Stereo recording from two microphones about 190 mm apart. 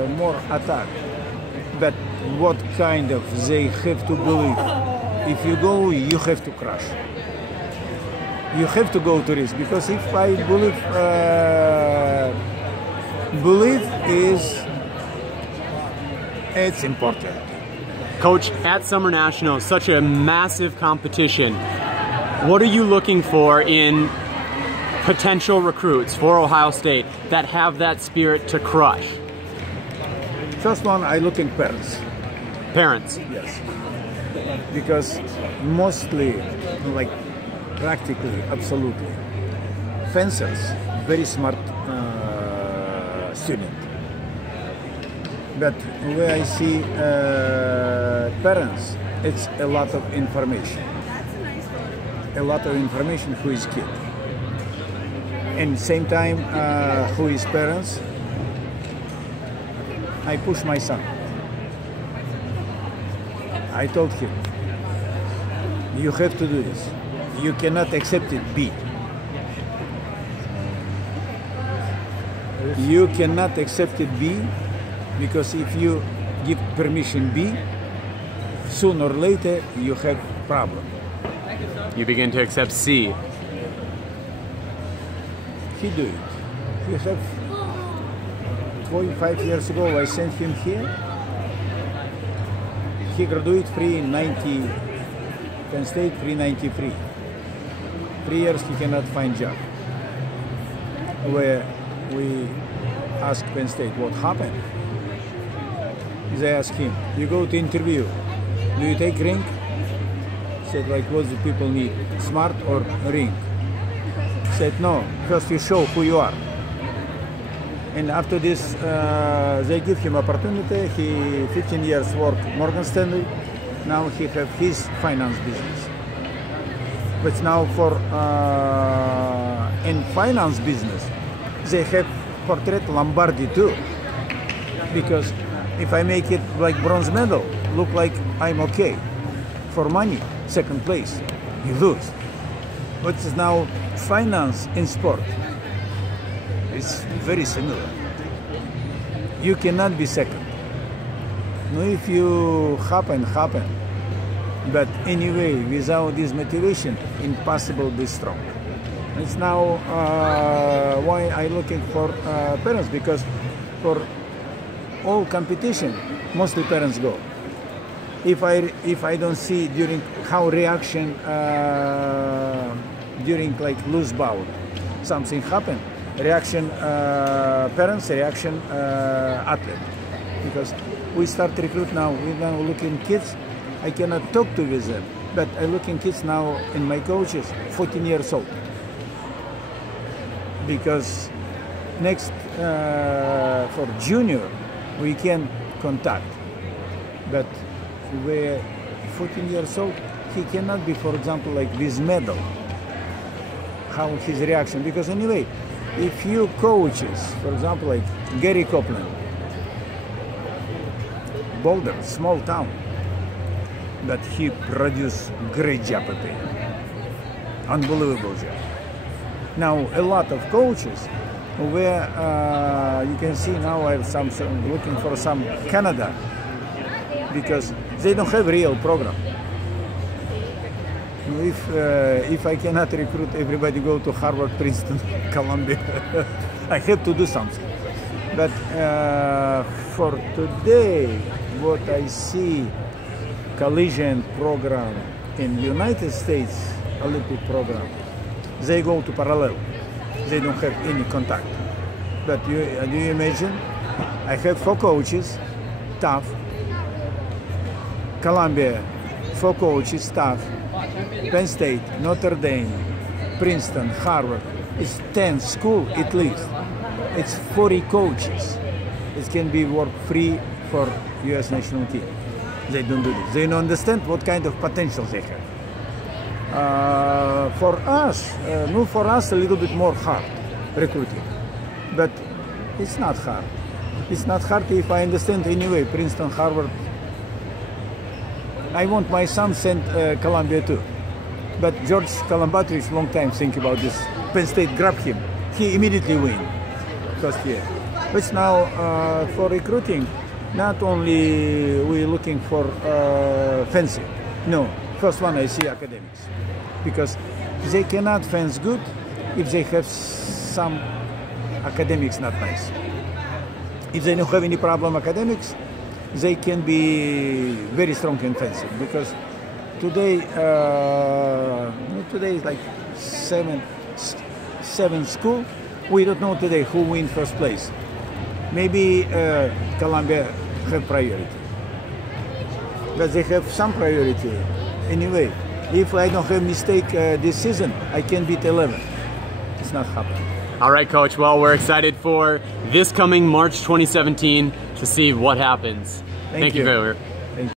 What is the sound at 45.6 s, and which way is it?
Speech, 25° right (ahead or behind).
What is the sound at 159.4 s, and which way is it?
Speech, 15° right (ahead or behind).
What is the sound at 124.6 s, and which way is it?
Speech, 20° right (ahead or behind).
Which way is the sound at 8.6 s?
25° right (ahead or behind).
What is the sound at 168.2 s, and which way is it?
Speech, 20° right (ahead or behind).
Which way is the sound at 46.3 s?
20° right (ahead or behind).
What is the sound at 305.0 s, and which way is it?
Speech, 20° right (ahead or behind).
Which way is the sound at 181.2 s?
20° right (ahead or behind).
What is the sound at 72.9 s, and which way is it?
Speech, 25° right (ahead or behind).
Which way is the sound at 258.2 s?
20° right (ahead or behind).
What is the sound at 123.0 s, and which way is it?
Speech, 15° right (ahead or behind).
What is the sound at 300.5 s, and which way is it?
Speech, 10° right (ahead or behind).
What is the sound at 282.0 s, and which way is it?
Speech, 20° right (ahead or behind).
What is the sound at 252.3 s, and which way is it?
Speech, 20° right (ahead or behind).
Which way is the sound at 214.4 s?
15° right (ahead or behind).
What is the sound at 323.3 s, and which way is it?
Speech, 20° right (ahead or behind).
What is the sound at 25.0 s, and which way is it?
Speech, 30° right (ahead or behind).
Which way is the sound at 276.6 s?
15° right (ahead or behind).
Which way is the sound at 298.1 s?
15° right (ahead or behind).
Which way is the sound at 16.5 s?
25° right (ahead or behind).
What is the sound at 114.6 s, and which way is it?
Speech, 20° right (ahead or behind).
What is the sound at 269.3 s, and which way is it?
Speech, 20° right (ahead or behind).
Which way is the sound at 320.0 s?
15° right (ahead or behind).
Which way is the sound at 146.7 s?
15° right (ahead or behind).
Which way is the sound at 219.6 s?
15° right (ahead or behind).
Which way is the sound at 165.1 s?
20° right (ahead or behind).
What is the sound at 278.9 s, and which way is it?
Speech, 20° right (ahead or behind).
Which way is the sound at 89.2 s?
25° right (ahead or behind).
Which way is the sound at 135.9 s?
15° right (ahead or behind).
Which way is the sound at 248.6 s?
15° right (ahead or behind).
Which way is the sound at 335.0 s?
20° right (ahead or behind).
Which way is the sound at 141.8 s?
20° right (ahead or behind).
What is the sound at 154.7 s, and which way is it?
Speech, 15° right (ahead or behind).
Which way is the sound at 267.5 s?
25° right (ahead or behind).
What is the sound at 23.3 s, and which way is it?
Speech, 30° right (ahead or behind).